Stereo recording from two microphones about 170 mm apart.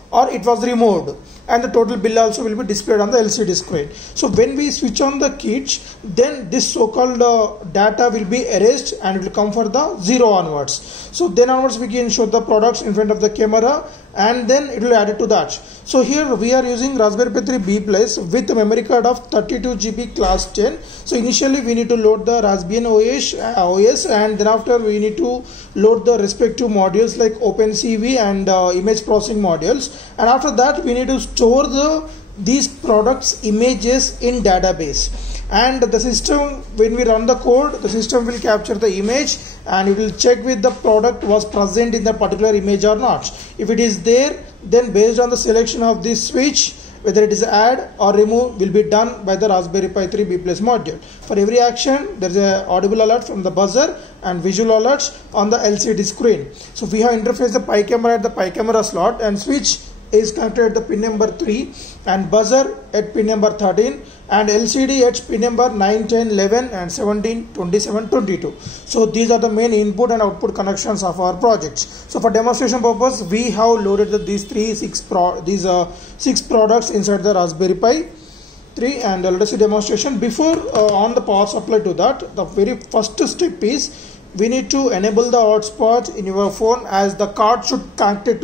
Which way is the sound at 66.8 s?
Centre (ahead or behind).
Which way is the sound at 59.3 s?
20° left (ahead or behind).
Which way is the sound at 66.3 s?
15° left (ahead or behind).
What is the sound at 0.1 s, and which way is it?
A man's voice, 5° left (ahead or behind).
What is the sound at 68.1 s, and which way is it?
A man's voice, 25° left (ahead or behind).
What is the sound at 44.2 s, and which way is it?
A man's voice, 40° left (ahead or behind).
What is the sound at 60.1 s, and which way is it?
Speech, 50° left (ahead or behind).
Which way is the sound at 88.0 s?
25° left (ahead or behind).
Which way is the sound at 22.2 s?
45° left (ahead or behind).